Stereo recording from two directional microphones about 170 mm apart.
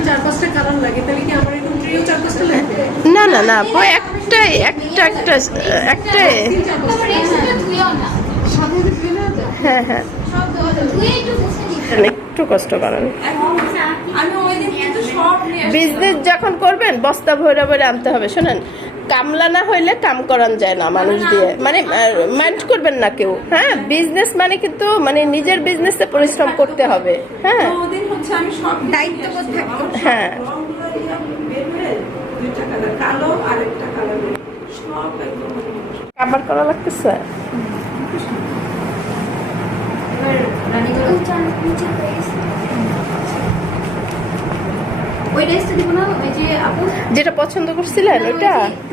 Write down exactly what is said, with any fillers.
চার পাঁচটা কালার লাগে, তাহলে কি আমার এরকম ট্রিও চার পাঁচটা লাগবে? না না না আপু, একটা একটা একটা একটা হ্যাঁ হ্যাঁ একটু কষ্ট করেন। বিজনেস যখন করবেন বস্তা ভরে ভরে আনতে হবে। শোনেন, কামলা না হইলে কাম করান যায় না মানুষ দিয়ে, মানে মাইন্ড করবেন না কেউ। হ্যাঁ, বিজনেস মানে কিন্তু মানে নিজের বিজনেসে পরিশ্রম করতে হবে। হ্যাঁ হ্যাঁ কাবার করা লাগতেছে। যেটা পছন্দ করছিলেন ওইটা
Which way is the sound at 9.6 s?
15° left (ahead or behind).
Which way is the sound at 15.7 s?
10° left (ahead or behind).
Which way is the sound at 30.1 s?
10° left (ahead or behind).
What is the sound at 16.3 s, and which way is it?
A woman's voice, 15° left (ahead or behind).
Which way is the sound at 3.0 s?
10° left (ahead or behind).